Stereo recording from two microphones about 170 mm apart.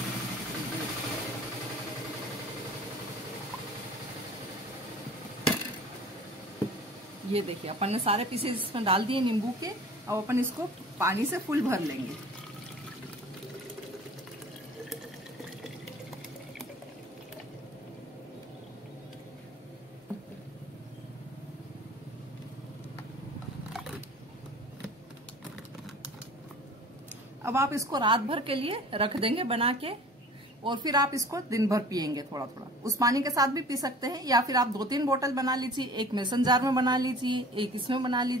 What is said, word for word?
ये देखिए अपन ने सारे पीसेस इसमें डाल दिए नींबू के। अब अपन इसको पानी से फुल भर लेंगे। अब आप इसको रात भर के लिए रख देंगे बना के, और फिर आप इसको दिन भर पिएंगे थोड़ा थोड़ा। उस पानी के साथ भी पी सकते हैं, या फिर आप दो तीन बोतल बना लीजिए, एक मेसन जार में बना लीजिए, एक इसमें बना लीजिए।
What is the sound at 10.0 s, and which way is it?
A woman's voice, 15° right (ahead or behind).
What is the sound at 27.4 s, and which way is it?
A woman's voice, 15° right (ahead or behind).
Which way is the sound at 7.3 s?
35° right (ahead or behind).